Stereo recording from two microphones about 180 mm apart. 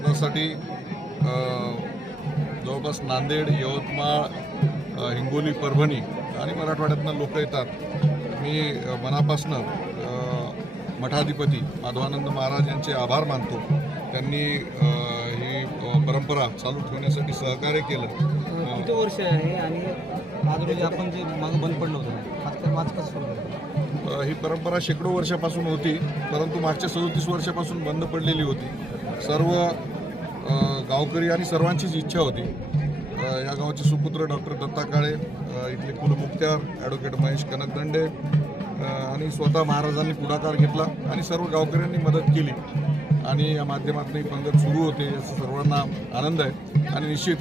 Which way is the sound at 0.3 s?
Centre (ahead or behind).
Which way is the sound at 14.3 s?
50° right (ahead or behind).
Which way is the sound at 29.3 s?
5° right (ahead or behind).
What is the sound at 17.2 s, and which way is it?
Speech, 35° right (ahead or behind).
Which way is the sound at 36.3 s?
10° right (ahead or behind).